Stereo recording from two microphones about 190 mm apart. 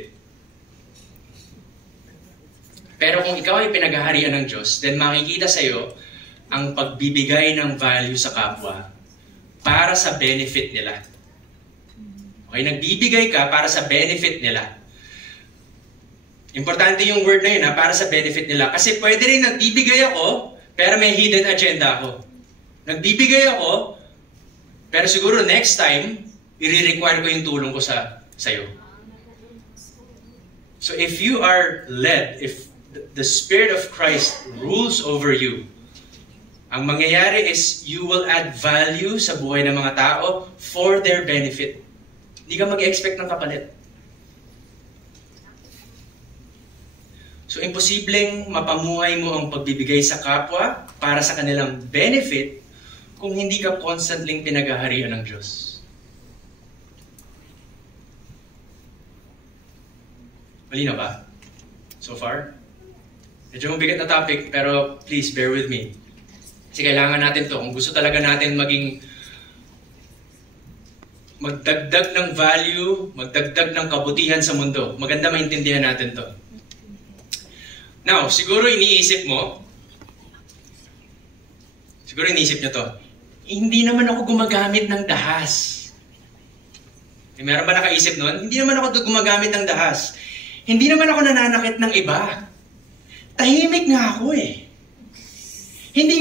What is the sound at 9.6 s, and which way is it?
A man's voice, 20° left (ahead or behind).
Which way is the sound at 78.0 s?
5° left (ahead or behind).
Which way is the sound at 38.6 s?
15° left (ahead or behind).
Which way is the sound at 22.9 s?
15° left (ahead or behind).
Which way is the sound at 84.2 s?
5° left (ahead or behind).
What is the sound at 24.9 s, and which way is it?
A man's voice, 15° left (ahead or behind).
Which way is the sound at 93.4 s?
5° left (ahead or behind).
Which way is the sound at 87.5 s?
5° left (ahead or behind).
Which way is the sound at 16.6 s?
20° left (ahead or behind).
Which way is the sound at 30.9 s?
10° left (ahead or behind).